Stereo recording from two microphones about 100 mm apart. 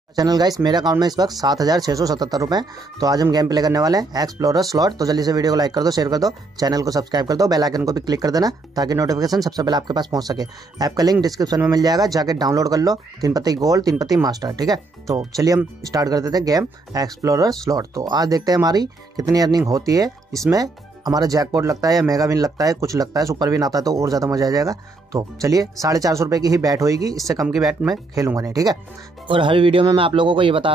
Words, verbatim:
Channel guys, मेरे account में इस वक्त सात हज़ार छः सौ सतहत्तर रुपये। तो आज हम गेम प्ले करने वाले हैं एक्सप्लोरर स्लॉट। तो जल्दी से वीडियो को लाइक कर दो, शेयर कर दो, चैनल को सब्सक्राइब कर दो, बेल आइकन को भी क्लिक कर देना ताकि नोटिफिकेशन सबसे पहले आपके पास पहुंच सके। ऐप का लिंक डिस्क्रिप्शन में मिल जाएगा, जाके डाउनलोड कर लो। तीन पत्ती गोल्ड, तीन पत्ती मास्टर, ठीक है। तो चलिए हम स्टार्ट कर देते हैं गेम एक्सप्लोरर स्लॉट। तो आज देखते हैं हमारी कितनी अर्निंग होती है। इसमें हमारा जैकपॉट लगता है या मेगा विन लगता है, कुछ लगता है, सुपर विन आता है तो और ज़्यादा मजा आ जाएगा। तो चलिए साढ़े चार सौ रुपये की ही बैट होगी, इससे कम की बैट मैं खेलूंगा नहीं, ठीक है। और हर वीडियो में मैं आप लोगों को ये बता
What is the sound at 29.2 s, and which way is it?
Speech, 55° right (ahead or behind).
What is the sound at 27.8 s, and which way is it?
Speech, 35° right (ahead or behind).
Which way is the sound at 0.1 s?
40° right (ahead or behind).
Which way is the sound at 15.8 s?
35° right (ahead or behind).